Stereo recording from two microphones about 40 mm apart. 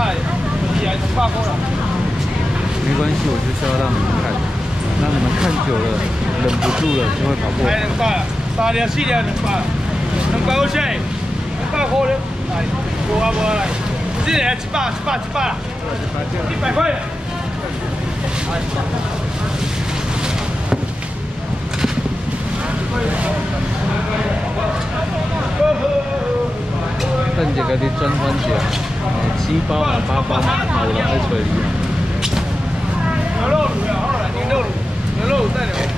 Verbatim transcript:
没关系，我就是要让你们看，让你们看久了，忍不住了就会跑过来。两百，三条四条两百，两百五十，两百块了，来，无啊无啊来，这个一百一百一百啦，一百块。等一個啲轉番薯，誒四包啊八包冇落喺嘴裏。牛肉卤啊，好來，牛肉卤，牛肉卤帶嚟。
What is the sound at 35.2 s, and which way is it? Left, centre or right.
Speech, centre.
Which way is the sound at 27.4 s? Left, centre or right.
Centre.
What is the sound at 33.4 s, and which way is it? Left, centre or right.
Vehicle, right.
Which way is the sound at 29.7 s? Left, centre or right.
Centre.